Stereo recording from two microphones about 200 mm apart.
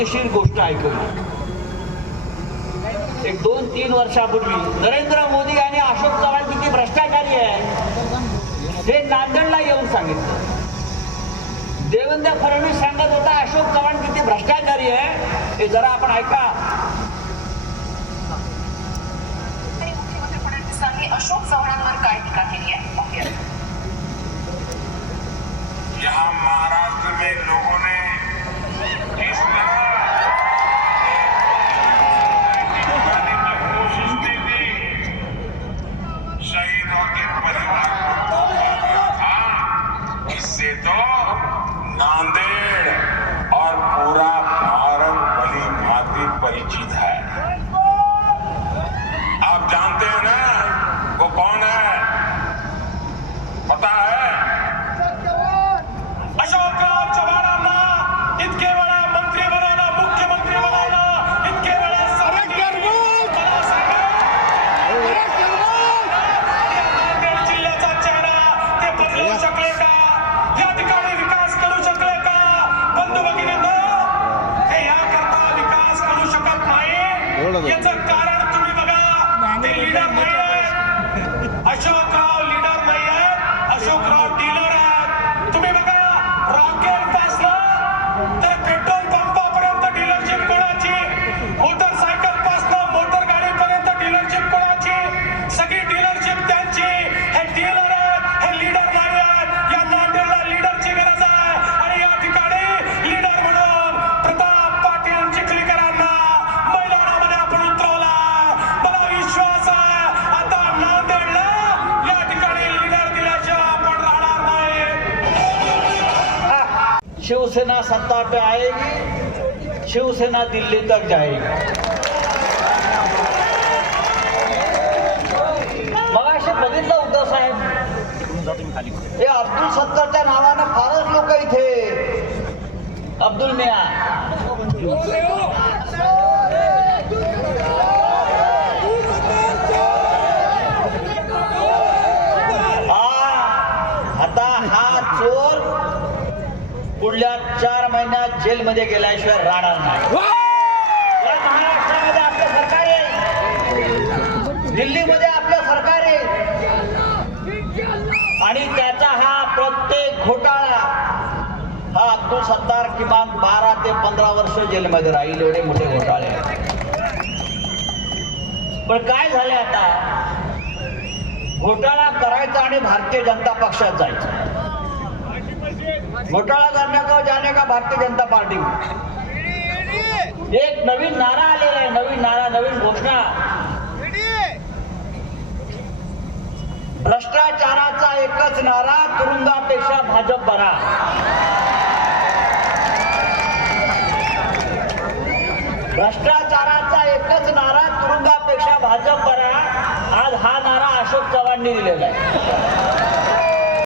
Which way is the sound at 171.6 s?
45° right (ahead or behind).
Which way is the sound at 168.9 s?
40° right (ahead or behind).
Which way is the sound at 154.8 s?
40° right (ahead or behind).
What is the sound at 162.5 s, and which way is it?
Speech, 40° right (ahead or behind).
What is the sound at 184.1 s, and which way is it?
Vehicle, 5° right (ahead or behind).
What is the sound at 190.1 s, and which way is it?
A man's voice, 45° right (ahead or behind).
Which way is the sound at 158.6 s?
40° right (ahead or behind).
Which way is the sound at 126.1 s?
40° right (ahead or behind).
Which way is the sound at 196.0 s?
40° right (ahead or behind).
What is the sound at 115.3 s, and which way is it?
Music, 40° right (ahead or behind).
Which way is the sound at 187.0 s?
40° right (ahead or behind).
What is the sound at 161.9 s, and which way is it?
Vehicle, 40° right (ahead or behind).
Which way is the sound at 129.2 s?
40° right (ahead or behind).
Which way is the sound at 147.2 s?
40° right (ahead or behind).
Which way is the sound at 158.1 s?
45° right (ahead or behind).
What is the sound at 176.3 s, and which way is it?
Speech, 40° right (ahead or behind).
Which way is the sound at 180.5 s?
40° right (ahead or behind).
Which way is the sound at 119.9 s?
40° right (ahead or behind).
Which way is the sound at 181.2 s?
40° right (ahead or behind).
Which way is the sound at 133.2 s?
45° right (ahead or behind).